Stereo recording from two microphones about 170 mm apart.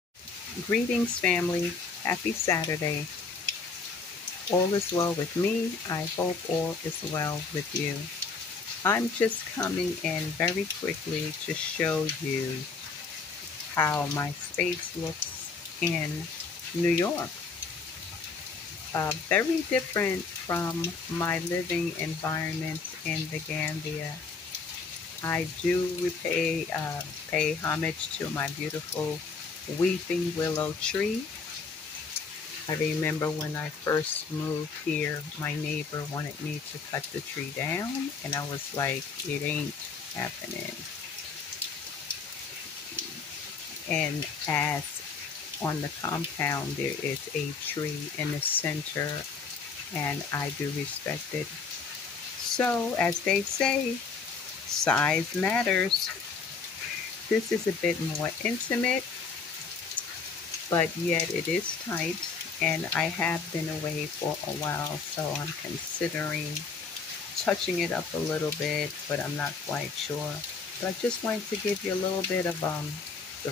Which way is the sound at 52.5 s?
10° left (ahead or behind).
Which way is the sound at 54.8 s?
5° left (ahead or behind).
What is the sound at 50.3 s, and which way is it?
Speech, 15° left (ahead or behind).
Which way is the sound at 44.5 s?
15° left (ahead or behind).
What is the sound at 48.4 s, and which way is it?
Speech, 10° left (ahead or behind).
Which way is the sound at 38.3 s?
20° left (ahead or behind).